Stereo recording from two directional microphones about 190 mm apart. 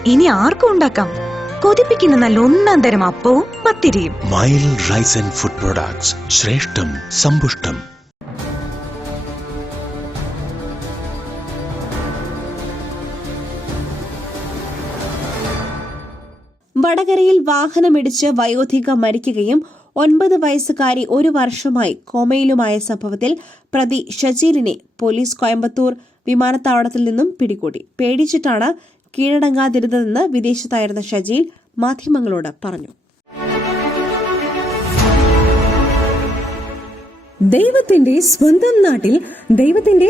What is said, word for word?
ഇനി ആർക്കും ഉണ്ടാക്കാം. കൊതിപ്പിക്കുന്ന നല്ല ഒന്നാം തരം അപ്പവും പത്തിരിയും. Mile rice and food products, ശ്രേഷ്ഠം സമ്പുഷ്ടം. വടകരയിൽ വാഹനമിടിച്ച് വയോധിക മരിക്കുകയും ഒൻപത് വയസ്സുകാരി ഒരു വർഷമായി കോമയിലുമായ സംഭവത്തിൽ പ്രതി ഷജീലിനെ പോലീസ് കോയമ്പത്തൂർ വിമാനത്താവളത്തിൽ നിന്നും പിടികൂടി. പേടിച്ചിട്ടാണ് കീഴടങ്ങാതിരുന്നതെന്ന് വിദേശത്തായിരുന്ന ഷജീൽ മാധ്യമങ്ങളോട് പറഞ്ഞു. ദൈവത്തിന്റെ സ്വന്തം നാട്ടിൽ ദൈവത്തിന്റെ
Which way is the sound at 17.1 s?
Centre (ahead or behind).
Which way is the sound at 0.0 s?
Centre (ahead or behind).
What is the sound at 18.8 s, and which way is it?
Speech, 5° left (ahead or behind).